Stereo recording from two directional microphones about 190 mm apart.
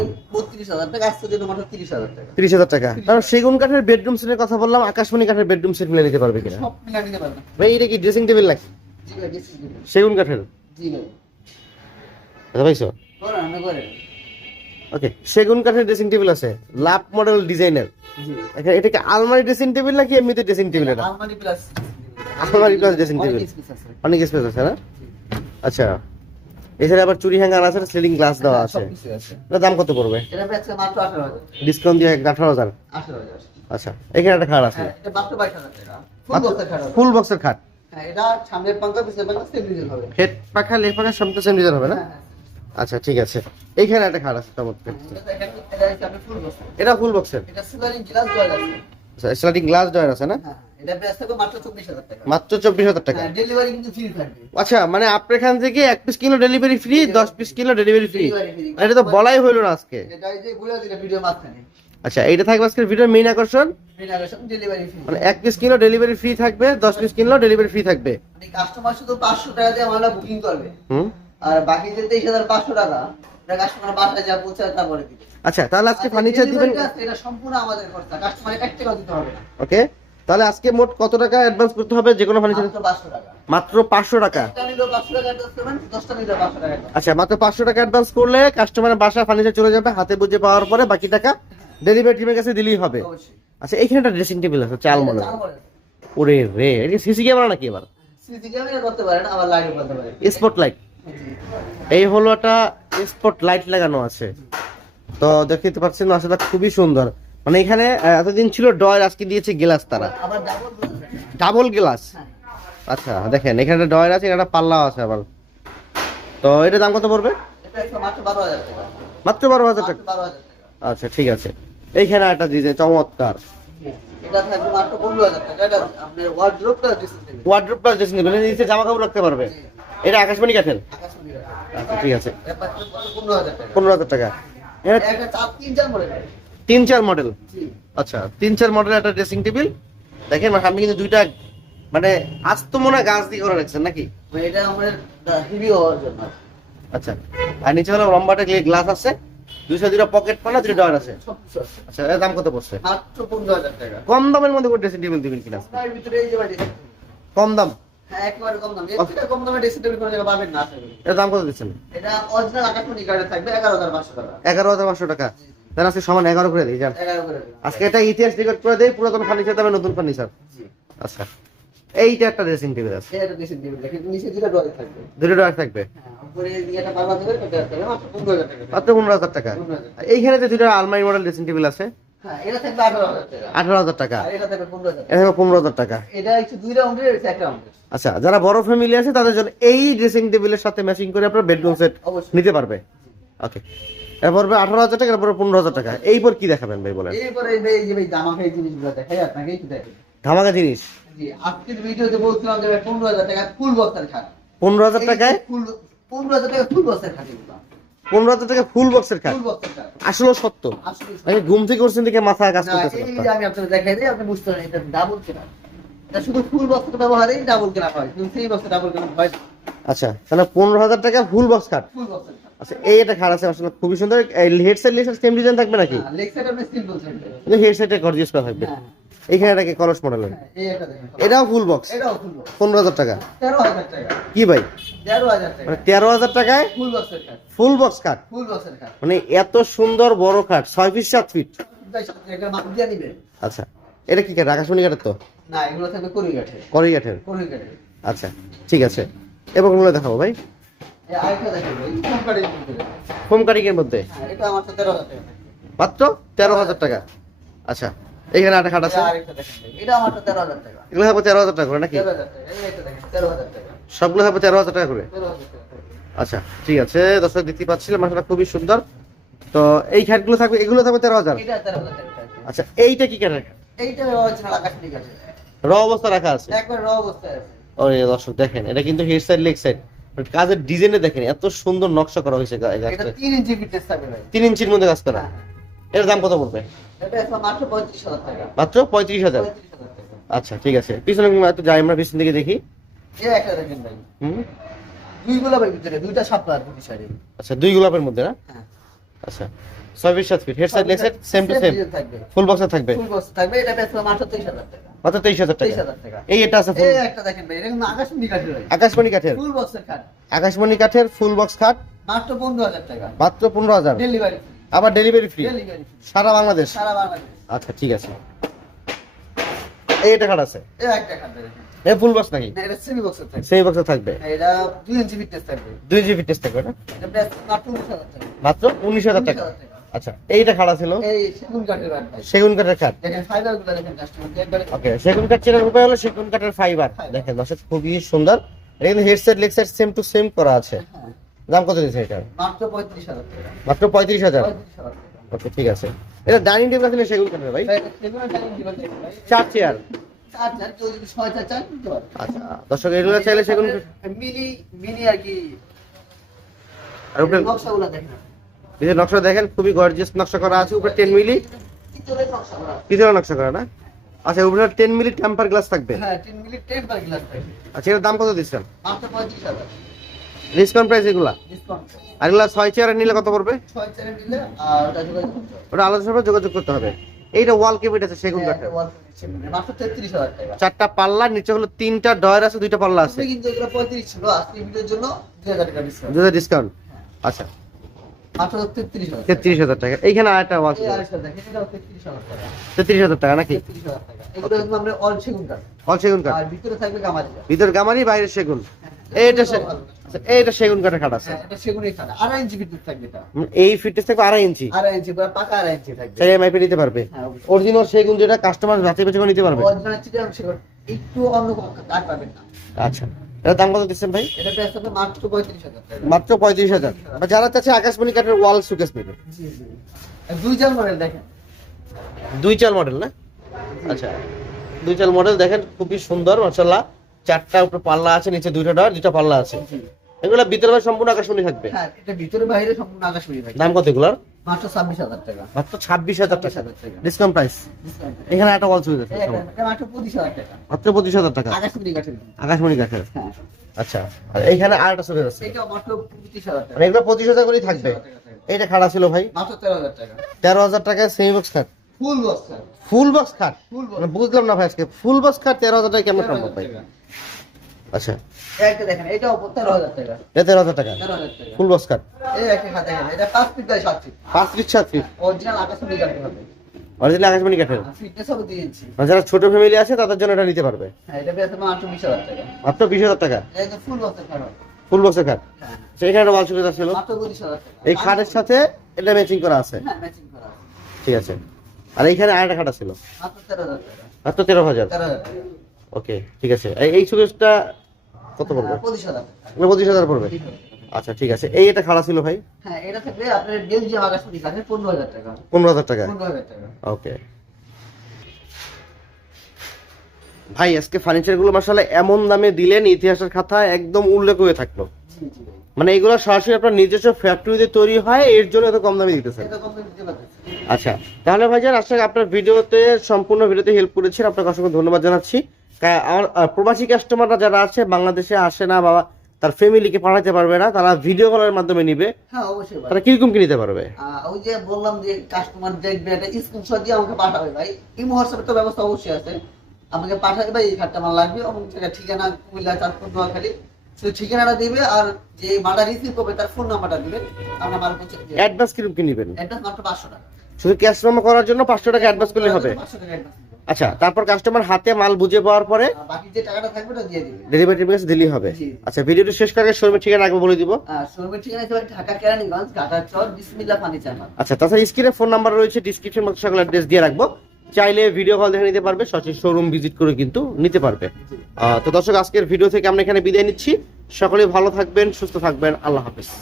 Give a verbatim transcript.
বত্রিশ হাজার টাকা, আজকে দিন মাত্র তিরিশ হাজার টাকা। তিরিশ হাজার টাকা। আর সেগুন কাঠের বেডরুম সেটের কথা বললাম, আকাশমণি কাঠের বেডরুম সেট মিলে নিতে পারবে কিনা? সব মিলে নিতে পারবে ভাই। এটা কি ড্রেসিং টেবিল নাকি? জি ভাই, ড্রেসিং টেবিল সেগুন কাঠের। জি ভাই, আচ্ছা ভাই স্যার করে আমরা করে ওকে। সেগুন কাঠের ড্রেসিং টেবিল আছে, লাভ মডেল ডিজাইনার। জি, এটা কি আলমারি ড্রেসিং টেবিল নাকি এমনিতে ড্রেসিং টেবিল? এটা আলমারি প্লাস আলমারি প্লাস ড্রেসিং টেবিল, অনেক স্পেস আছে না? আচ্ছা, এছাড়া আবার চুরি হ্যাঙ্গার আছে, স্লিডিং গ্লাস দেওয়া আছে। এর দাম কত পড়বে? এটা প্রাইস মাত্র আঠারো হাজার, ডিসকাউন্ট দিয়ে আঠারো হাজার। আঠারো হাজার। আচ্ছা, এখানে একটা খাট আছে, এটা মাত্র বাইশ হাজার টাকা, ফুল বক্সের খাট। ফুল বক্সের খাট, হ্যাঁ। এটা সামনের পাঙ্খা পিছনের পাঙ্খা সেম ডিজাইন হবে, হেড পাখা লেগ পাখা সব সেম ডিজাইন হবে না? আচ্ছা ঠিক আছে। এখানে একটা খাট আছে চমৎকার, এটা ফুল বক্সের, এটা স্লাইডিং গ্লাস ডয়ার আছে। আচ্ছা, স্লাইডিং গ্লাস ডয়ার আছে না? হ্যাঁ, এটা প্রাইস থাকবে মাত্র চব্বিশ হাজার টাকা। মাত্র চব্বিশ হাজার টাকা। হ্যাঁ, ডেলিভারি কিন্তু ফ্রি থাকবে। আচ্ছা, মানে আপনার এখান থেকে এক পিস কিলো ডেলিভারি ফ্রি, দশ পিস কিলো ডেলিভারি ফ্রি। এটা তো বলাই হলো না আজকে, এটা এই যে বলে দিলা ভিডিও মাঝখানে। আচ্ছা, এটা থাকবে আজকের ভিডিওর মেইন আকর্ষণ, মেইন আকর্ষণ ডেলিভারি ফ্রি। মানে এক পিস কিলো ডেলিভারি ফ্রি থাকবে, দশ পিস কিলো ডেলিভারি ফ্রি থাকবে। মানে কাস্টমার শুধু পাঁচশো টাকা দিয়ে মালটা বুকিং করবে, হুম, আর বাকি যে তেইশ হাজার পাঁচশো টাকা এটা কাস্টমার বাসায় যা পৌঁছায় তারপরে দিবে। আচ্ছা, তাহলে আজকে ফার্নিচার দিবেন, এটা সম্পূর্ণ আমাদের খরচা, কাস্টমারে এক টাকা দিতে হবে না। ওকে, তাহলে আজকে মোট কত টাকা অ্যাডভান্স করতে হবে যে কোনো ফার্নিচার? মাত্র পাঁচশো টাকা। মাত্র পাঁচশো টাকা। একটা নিলো পাঁচশো টাকা অ্যাডভান্স করবেন, দশটা নিলো পাঁচশো টাকা। আচ্ছা, মাত্র পাঁচশো টাকা অ্যাডভান্স করলে কাস্টমারের বাসায় ফার্নিচার চলে যাবে, হাতে বুঝে পাওয়ার পরে বাকি টাকা ডেলিভারি টিমের কাছে দিলেই হবে। অবশ্যই। আচ্ছা, এখানে একটা ড্রেসিং টেবিল আছে, চাল মনে হয়। ওরে রে, এটা সিসি ক্যামেরা নাকি? এবার সিসি ক্যামেরা করতে পারেন, আবার লাইট করতে পারেন, স্পট লাইট। এই হলো একটা স্পট লাইট লাগানো আছে, তো দেখতে পাচ্ছেন আসলে খুবই সুন্দর। মানে এখানে এতদিন ছিল ডয়ার, আজকে দিয়েছে গ্লাস তারা, আবার ডাবল ডাবল গ্লাস। আচ্ছা, দেখেন এখানে একটা ডয়ার আছে, একটা পাল্লা আছে আবার। তো এটার দাম কত পড়বে? এটা মাত্র বারো হাজার টাকা। মাত্র বারো হাজার টাকা। আচ্ছা ঠিক আছে। এইখানে একটা ডিজাইন চমৎকার, এটা থাকবে মাত্র পনেরো হাজার টাকা। এটা আপনার wardrobe plus dressing table, wardrobe plus dressing table, এর নিচে জামা কাপড় রাখতে পারবে। এটা আকাশমণি কাঠের। আকাশমণি কাঠের। আচ্ছা ঠিক আছে, এটা পনেরো হাজার টাকা। পনেরো হাজার টাকা। এটা একটা চার তিন চার মডেল, তিন চার মডেল। জি, আচ্ছা, তিন চার মডেল একটা ড্রেসিং টেবিল। দেখেন আমি কিন্তু দুইটা মানে আস্ত মনে গাছ দিয়ে করে রাখছেন নাকি? এটা আমাদের হেভি হওয়ার জন্য। আচ্ছা, আর নিচে হলো লম্বাটা গ্লাস আছে, দুইশো দুইটা পকেট পানা, দুটো ডয়ার আছে। আচ্ছা, এর দাম কত পড়ছে? মাত্র পনেরো হাজার টাকা। কম দামের মধ্যে ড্রেসিং টেবিল দিবেন কিনা? এর ভিতরে এই যে ভাই কম দাম, হ্যাঁ একেবারে কম দাম। এর থেকে কম দামে ড্রেসিং টেবিল কোনো জায়গা পাবেন না। এর দাম কত দিচ্ছেন? এটা অরিজিনাল আকাশমণি কাঠের থাকবে এগারো হাজার পাঁচশো টাকা। এগারো হাজার পাঁচশো টাকা। তাহলে আজকে সমান এগারো করে দিই, জান এগারো করে দিই। আজকে এটা ইতিহাস রেকর্ড করে দেই, পুরাতন ফার্নিচার দামে নতুন ফার্নিচার। জি, আচ্ছা, এইটা একটা ড্রেসিং টেবিল আছে। এটা ড্রেসিং টেবিল দেখেন, নিচে দুটো ডয়ার থাকবে, দুটো ডয়ার থাকবে। হ্যাঁ, উপরে এটা পাল্লা দেবে, এটা থাকবে মাত্র পনেরো হাজার টাকা। মাত্র পনেরো হাজার টাকা। এইখানে যে দুটো আলমারি মডেল ড্রেসিং টেবিল আছে, হ্যাঁ এটা থাকবে আঠারো হাজার টাকা। আঠারো হাজার টাকা। আর এটা থাকবে পনেরো হাজার টাকা। এটা পনেরো হাজার টাকা। এটা একটু দুই রাউন্ডের, এটা এক রাউন্ডের। আচ্ছা, যারা বড় ফ্যামিলি আছে তাদের জন্য এই ড্রেসিং টেবিলের সাথে ম্যাচিং করে আপনারা বেডরুম সেট নিতে পারবে। ওকে, এরপর আঠারো হাজার টাকা, এরপর পনেরো হাজার টাকা। এইপর কি দেখাবেন ভাই বলেন? এইপর এই যে ভাই ধামাকা জিনিসগুলো দেখাই আপনাকে, কি দেখেন ধামাকা জিনিস। জি, আজকের ভিডিওতে বলছিলাম যে ভাই পনেরো হাজার টাকা ফুল বক্সের খাট। পনেরো হাজার টাকায় ফুল, পনেরো হাজার টাকা ফুল বক্সের খাট। এগুলো পনেরো হাজার টাকা ফুল বক্সের খাট। ফুল বক্সের খাট আসলে সত্য, মানে ঘুম থেকে করছেন দেখে মাথা কাজ করতেছে না। এই যে আমি আপনাদের দেখাই দেই, আপনি বুঝতে পারেন এটা ডাবল কেনা। এটা শুধু ফুল বক্সের ব্যবহারেই ডাবল কেনা হয়, কিন্তু সেই বক্সে ডাবল কেনা হয়। আচ্ছা, তাহলে পনেরো হাজার টাকা ফুল বক্স খাট। ফুল বক্সের খাট। আচ্ছা, এই এটা খাট আছে আসলে খুবই সুন্দর। এই হেডসেট লেগ সেম ডিজাইন থাকবে নাকি? হ্যাঁ, লেগ সেট আপনি সিম্পল থাকবে, এই হেডসেটে গর্জিয়াস করা থাকবে। হ্যাঁ, এইখানে এটা কি কলস মডেল? হ্যাঁ, এই এটা দেখেন, এটাও ফুল বক্স। এটাও ফুল বক্স। পনেরো হাজার টাকা। তেরো হাজার টাকা। কি ভাই? তেরো হাজার টাকা। মানে তেরো হাজার টাকায় ফুল বক্সের খাট। ফুল বক্স খাট। ফুল বক্সের খাট। মানে এত সুন্দর বড় খাট, ছয় ফিট সাত ফিট। এটা মাপ দিয়ে দিবেন। আচ্ছা, এটা কি কাঠ? আকাশমণি কাঠের তো না, এগুলো থাকবে করি কাঠের। করি কাঠের। করি কাঠের। আচ্ছা ঠিক আছে, এবার কোনগুলো দেখাবো ভাই? এই আইটা দেখাবো ভাই, ফোম কাটিং এর মধ্যে। ফোম কাটিং এর মধ্যে। হ্যাঁ, এটা আমার তেরো হাজার টাকা। মাত্র তেরো হাজার টাকা। আচ্ছা, এইখানে একটা খাট আছে, আরেকটা দেখেন ভাই, এটা আমার তেরো হাজার টাকা। এগুলো হবে তেরো হাজার টাকা করে নাকি? তেরো হাজার টাকা। এই এটা দেখেন তেরো হাজার টাকা। সবগুলো হবে তেরো হাজার টাকা করে। তেরো হাজার টাকা। আচ্ছা ঠিক আছে, দর্শক দেখতে পাচ্ছিলেন মাশাআল্লাহ খুবই সুন্দর। তো এই খাটগুলো থাকবে, এগুলো থাকবে তেরো হাজার। এটা তেরো হাজার টাকা। আচ্ছা, এইটা কি কাঠের? এইটা অরিজিনাল আকাশমণি কাঠের। র অবস্থা রাখা আছে, একবার র অবস্থায় আছে। ওরে দর্শক দেখেন, এটা কিন্তু হেড সাইড লেগ সাইড কাজের ডিজাইনে দেখেন এত সুন্দর নকশা করা হয়েছে। এটা তিন ইঞ্চি ফিটনেস থাকবে ভাই, তিন ইঞ্চির মধ্যে কাজ করা। এর দাম কত পড়বে? এটা মাত্র পঁয়ত্রিশ হাজার টাকা। মাত্র পঁয়ত্রিশ হাজার। আচ্ছা ঠিক আছে, পিছনে একটু যাই আমরা পিছন দিকে দেখি। এই একটা দেখেন ভাই, হুম দুই গোলাপের ভিতরে দুইটা শাপলা দুই সাইডে। আচ্ছা, দুই গোলাপের মধ্যে না? হ্যাঁ, আচ্ছা ছয় বিশ সাত fit head side leg side same to same থাকবে ফুল বক্সে থাকবে ফুল বক্স থাকবে এটা বেচলাম মাত্র তেইশ হাজার টাকা মাত্র তেইশ হাজার টাকা এই এটা আছে এই একটা দেখেন ভাই এটা আকাশমণি কাঠের আকাশমণি কাঠের ফুল বক্সের খাট আকাশমণি কাঠের ফুল বক্স খাট মাত্র পনেরো হাজার টাকা মাত্র পনেরো হাজার ডেলিভারি আবার ডেলিভারি ফ্রি ডেলিভারি সারা বাংলাদেশ সারা বাংলাদেশ আচ্ছা ঠিক আছে এই এটা খাট আছে এই একটা খাট দেখেন এই ফুল বক্স নাকি না এটা সেমি বক্সে থাকবে সেমি বক্সে থাকবে এটা দুই ইঞ্চি ফিটনেস থাকবে দুই ইঞ্চি ফিটনেস থাকবে না এটা প্রাইস মাত্র উনিশ হাজার টাকা মাত্র উনিশ হাজার টাকা আচ্ছা এইটা খাড়া ছিল এই সেগুন কাঠের খাট সেগুন কাঠের খাট দেখেন ফাইবারগুলো দেখেন কাস্টমার একবারে ওকে সেগুন কাঠ চেনার উপায় হলো সেগুন কাঠের ফাইবার দেখেন দর্শক খুবই সুন্দর এখানে headset leg side same to same করা আছে দাম কত দিয়েছে এটা মাত্র পঁয়ত্রিশ হাজার টাকা মাত্র পঁয়ত্রিশ হাজার ওকে ঠিক আছে এটা ডাইনিং টেবিল আছে সেগুন কাঠের ভাই সেগুন ডাইনিং টেবিল ভাই চার চেয়ার চার চেয়ার তো যদি ছয় চার চার আচ্ছা দর্শক এগুলো চাইলে সেগুন মিনি মিনি আর কি আর উপরে নকশাগুলো দেখেন এই নকশা দেখেন খুবই গর্জিয়াস নকশা করা আছে উপরে দশ মিলি পিতলের নকশা করা পিতলের নকশা করা না আচ্ছা উপরে দশ মিলি টেম্পার গ্লাস থাকবে হ্যাঁ দশ মিলি টেম্পার গ্লাস থাকবে আচ্ছা এর দাম কত দিচ্ছেন মাত্র পঁয়ত্রিশ হাজার ডিসকাউন্ট প্রাইস এগুলা ডিসকাউন্ট আর এগুলা ছয় চেয়ারে নিলে কত পড়বে ছয় চেয়ারে নিলে আর ওটা যোগাযোগ ওটা আলাদা ভাবে যোগাযোগ করতে হবে এইটা ওয়াল কেবিনেট আছে সেগুন কাঠের ওয়াল কেবিনেট মাত্র তেত্রিশ হাজার টাকা চারটা পাল্লা নিচে হলো তিনটা ডয়ার আছে দুইটা পাল্লা আছে কিন্তু এগুলা পঁয়ত্রিশ ছিল আজকে ভিডিওর জন্য দুই হাজার টাকা ডিসকাউন্ট দুই হাজার ডিসকাউন্ট আচ্ছা মাত্র তেত্রিশ হাজার তেত্রিশ হাজার টাকা এইখানে আরেকটা ওয়াল আছে আরেকটা দেখেন এটাও তেত্রিশ হাজার টাকা তেত্রিশ হাজার টাকা নাকি তেত্রিশ হাজার টাকা এগুলো আমরা অল সেগুন কাঠ অল সেগুন কাঠ আর ভিতরে থাকবে গামারি ভিতরে গামারি বাইরে সেগুন এইটা এইটা সেগুন কাঠের খাট আছে এটা সেগুনই খাট আড়াই ইঞ্চি ফিটনেস থাকবে এটা এই ফিটনেস থাকবে আড়াই ইঞ্চি আড়াই ইঞ্চি পুরো পাকা আড়াই ইঞ্চি থাকবে সেই এমআইপি নিতে পারবে অরিজিনাল সেগুন যেটা কাস্টমার যাচাই বাছাই করে নিতে পারবে অরিজিনাল চিটাগাং সেগুন একটু অন্য কাঠ পাবেন না আচ্ছা এর দাম কত দিচ্ছেন ভাই এটা প্রাইস আছে মাত্র পঁয়ত্রিশ হাজার টাকা মাত্র পঁয়ত্রিশ হাজার বা যারা চাচ্ছে আকাশমণি কাঠের ওয়াল সুকেস নেবে জি জি দুই চাল মডেল দেখেন দুই চাল মডেল না আচ্ছা দুই চাল মডেল দেখেন খুবই সুন্দর মাশাআল্লাহ চারটা উপরে পাল্লা আছে নিচে দুইটা ডয়ার দুইটা পাল্লা আছে এগুলা ভিতরে বাইরে সম্পূর্ণ আকাশমণি থাকবে হ্যাঁ এটা ভিতরে বাইরে সম্পূর্ণ আকাশমণি থাকবে দাম কত এগুলার মাত্র ছাব্বিশ হাজার টাকা মাত্র ছাব্বিশ হাজার টাকা ডিসকাউন্ট প্রাইস এখানে একটা ওয়াল সুইচ আছে এটা মাত্র পঁচিশ হাজার টাকা মাত্র পঁচিশ হাজার টাকা আকাশমণি কাঠের আকাশমণি কাঠের হ্যাঁ আচ্ছা আর এইখানে আরেকটা সুইচ আছে এটা মাত্র পঁচিশ হাজার টাকা মানে এগুলা পঁচিশ হাজার করেই থাকবে এইটা খাড়া ছিল ভাই মাত্র তেরো হাজার টাকা তেরো হাজার টাকা সেমি বক্স খাট ফুল বক্স খাট ফুল বক্স খাট মানে বুঝলাম না ভাই আজকে ফুল বক্স খাট তেরো হাজার টাকা কেমন সম্ভব ভাই আচ্ছা এইটা দেখেন এটাও তেরো হাজার টাকা এটা তেরো হাজার টাকা তেরো হাজার টাকা ফুল বক্স কাট এই একটা খাট দেখেন এটা পাঁচ ফিট বাই সাত ফিট পাঁচ ফিট সাত ফিট অরিজিনাল আকাশমণি কাঠের হবে অরিজিনাল আকাশমণি কাঠের ফিটনেস হবে দুই ইঞ্চি যারা ছোট ফ্যামিলি আছে তাদের জন্য এটা নিতে পারবে হ্যাঁ এটা প্রাইস মাত্র বিশ হাজার টাকা মাত্র বিশ হাজার টাকা এটা ফুল বক্সের খাট ফুল বক্সের খাট হ্যাঁ সেইখানে ওয়াল সুবিধা ছিল মাত্র পঁচিশ হাজার টাকা এই খাটের সাথে এটা ম্যাচিং করা আছে হ্যাঁ ম্যাচিং করা আছে ঠিক আছে আর এইখানে আরেকটা খাট ছিল মাত্র তেরো হাজার টাকা মাত্র তেরো হাজার তেরো হাজার ওকে ঠিক আছে এই সুকেসটা কত পড়বে পঁচিশ হাজার মানে পঁচিশ হাজার পড়বে আচ্ছা ঠিক আছে এই এটা খাড়া ছিল ভাই হ্যাঁ এটা থাকবে আপনার বেলজিয়াম আকাশমণি কাঠের পনেরো হাজার টাকা পনেরো হাজার টাকা পনেরো হাজার টাকা ওকে ভাই আজকে ফার্নিচার গুলো মাশাআল্লাহ এমন দামে দিলেন ইতিহাসের খাতায় একদম উল্লেখ হয়ে থাকলো জি জি মানে এগুলো সরাসরি আপনার নিজস্ব ফ্যাক্টরিতে তৈরি হয় এর জন্য এত কম দামে দিতেছেন এত কম দামে দিতে পারতেছেন আচ্ছা তাহলে ভাইজান আজকে আপনার ভিডিওতে সম্পূর্ণ ভিডিওতে হেল্প করেছেন আপনাকে অসংখ্য ধন্যবাদ জানাচ্ছি আমার প্রবাসী কাস্টমাররা যারা আছে বাংলাদেশে আসে না বা তার ফ্যামিলিকে পাঠাতে পারবে না তারা ভিডিও কলের মাধ্যমে নিবে হ্যাঁ অবশ্যই তারা কিরকম কি নিতে পারবে ওই যে বললাম যে কাস্টমার দেখবে এটা স্ক্রিনশট দিয়ে আমাকে পাঠাবে ভাই ইমো হোয়াটসঅ্যাপে তো ব্যবস্থা অবশ্যই আছে আমাকে পাঠাবে ভাই এই খাটটা আমার লাগবে এবং সেটা ঠিকানা কুমিল্লা চাঁদপুর নোয়াখালী সেই ঠিকানাটা দিবে আর যে মালটা রিসিভ করবে তার ফোন নাম্বারটা দিবে আমরা মাল পৌঁছে দেব অ্যাডভান্স কিরকম কি নেবেন অ্যাডভান্স মাত্র পাঁচশো টাকা শুধু ক্যাশ মেমো করার জন্য পাঁচশো টাকা অ্যাডভান্স করলে হবে পাঁচশো টাকা অ্যাডভান্স আচ্ছা তারপর কাস্টমার হাতে মাল বুঝে পাওয়ার পরে বাকি যে টাকাটা থাকবে ওটা দিয়ে দিবে ডেলিভারি চার্জ দিলেই হবে আচ্ছা ভিডিওটি শেষ করার আগে শোরুমের ঠিকানা আগে বলে দিব হ্যাঁ শোরুমের ঠিকানা হচ্ছে ঢাকা কেরানীগঞ্জ ঘাটাচর বিসমিল্লাহ ফার্নিচার মার্ট আচ্ছা তাছাড়া স্ক্রিনে ফোন নাম্বার রয়েছে ডেসক্রিপশন বক্সে সকল অ্যাড্রেস দিয়ে রাখবো চাইলে ভিডিও কল দেখে নিতে পারবে সরাসরি শোরুম ভিজিট করে কিন্তু নিতে পারবে তো দর্শক আজকের ভিডিও থেকে আমরা এখানে বিদায় নিচ্ছি সকলে ভালো থাকবেন সুস্থ থাকবেন আল্লাহ হাফেজ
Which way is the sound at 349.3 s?
10° left (ahead or behind).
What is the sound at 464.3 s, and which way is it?
A man's voice, 15° left (ahead or behind).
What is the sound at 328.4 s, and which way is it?
Speech, 10° left (ahead or behind).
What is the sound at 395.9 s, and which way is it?
Speech, 20° right (ahead or behind).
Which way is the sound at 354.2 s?
10° left (ahead or behind).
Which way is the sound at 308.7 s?
15° left (ahead or behind).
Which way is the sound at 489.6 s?
20° left (ahead or behind).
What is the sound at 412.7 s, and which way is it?
Speech, 15° left (ahead or behind).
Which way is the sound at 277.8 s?
Centre (ahead or behind).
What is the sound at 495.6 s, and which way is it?
Speech, 15° left (ahead or behind).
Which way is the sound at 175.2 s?
10° right (ahead or behind).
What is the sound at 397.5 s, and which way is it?
Speech, 15° right (ahead or behind).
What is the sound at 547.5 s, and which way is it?
A man's voice, 15° left (ahead or behind).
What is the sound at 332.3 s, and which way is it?
Speech, 20° left (ahead or behind).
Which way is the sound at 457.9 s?
20° left (ahead or behind).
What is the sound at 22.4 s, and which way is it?
Speech, 20° left (ahead or behind).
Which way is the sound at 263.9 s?
5° right (ahead or behind).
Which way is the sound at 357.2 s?
10° right (ahead or behind).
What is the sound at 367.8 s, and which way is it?
Speech, 15° right (ahead or behind).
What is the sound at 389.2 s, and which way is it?
Speech, 10° right (ahead or behind).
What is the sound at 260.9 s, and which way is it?
Speech, 5° right (ahead or behind).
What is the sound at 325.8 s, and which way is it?
Speech, 10° left (ahead or behind).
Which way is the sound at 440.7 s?
15° left (ahead or behind).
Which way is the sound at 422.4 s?
5° left (ahead or behind).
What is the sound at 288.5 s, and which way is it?
Speech, centre (ahead or behind).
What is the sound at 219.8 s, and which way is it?
Speech, 15° left (ahead or behind).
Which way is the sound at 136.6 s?
5° left (ahead or behind).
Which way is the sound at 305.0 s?
10° left (ahead or behind).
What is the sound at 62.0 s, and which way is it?
Speech, centre (ahead or behind).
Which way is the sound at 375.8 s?
10° right (ahead or behind).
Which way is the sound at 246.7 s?
20° left (ahead or behind).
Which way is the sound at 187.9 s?
15° left (ahead or behind).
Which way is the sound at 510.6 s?
10° left (ahead or behind).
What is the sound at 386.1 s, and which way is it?
Speech, 15° right (ahead or behind).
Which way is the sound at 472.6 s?
15° left (ahead or behind).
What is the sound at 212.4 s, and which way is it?
Speech, 15° left (ahead or behind).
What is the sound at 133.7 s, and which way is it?
Speech, 15° left (ahead or behind).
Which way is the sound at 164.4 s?
15° right (ahead or behind).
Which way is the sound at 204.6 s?
10° left (ahead or behind).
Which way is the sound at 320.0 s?
10° left (ahead or behind).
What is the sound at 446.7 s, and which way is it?
A man's voice, 15° left (ahead or behind).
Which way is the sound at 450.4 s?
20° left (ahead or behind).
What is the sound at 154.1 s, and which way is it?
A man's voice, 10° right (ahead or behind).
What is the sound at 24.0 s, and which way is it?
Speech, 20° left (ahead or behind).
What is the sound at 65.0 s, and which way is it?
Speech, 10° right (ahead or behind).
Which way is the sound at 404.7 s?
15° right (ahead or behind).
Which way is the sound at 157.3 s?
15° right (ahead or behind).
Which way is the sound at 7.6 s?
20° left (ahead or behind).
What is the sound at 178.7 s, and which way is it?
Speech, 10° right (ahead or behind).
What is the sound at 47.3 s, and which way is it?
Speech, 10° right (ahead or behind).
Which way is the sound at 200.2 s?
15° left (ahead or behind).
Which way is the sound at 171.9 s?
10° right (ahead or behind).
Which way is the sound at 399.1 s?
5° right (ahead or behind).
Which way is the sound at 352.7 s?
5° right (ahead or behind).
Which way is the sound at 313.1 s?
20° left (ahead or behind).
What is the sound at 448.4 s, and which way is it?
Speech, 20° left (ahead or behind).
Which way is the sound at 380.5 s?
5° right (ahead or behind).